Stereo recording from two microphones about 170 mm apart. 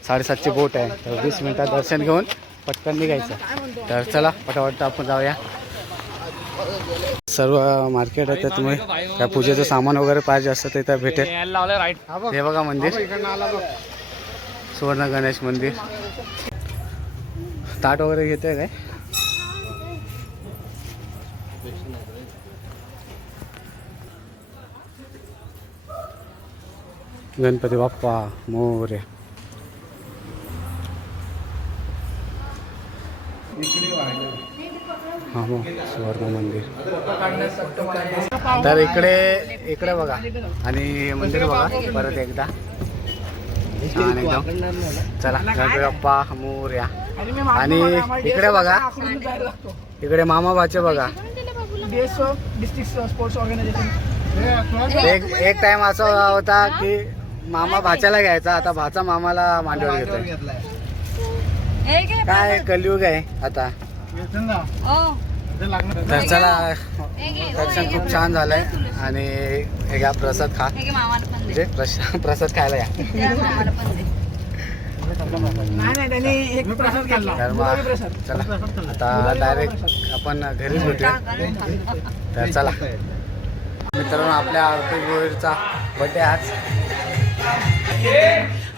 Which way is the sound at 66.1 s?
Centre (ahead or behind).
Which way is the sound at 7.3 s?
40° right (ahead or behind).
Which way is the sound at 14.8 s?
Centre (ahead or behind).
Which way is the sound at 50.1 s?
10° right (ahead or behind).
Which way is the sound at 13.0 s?
20° right (ahead or behind).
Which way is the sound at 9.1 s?
20° right (ahead or behind).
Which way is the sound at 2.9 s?
Centre (ahead or behind).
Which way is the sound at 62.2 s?
15° right (ahead or behind).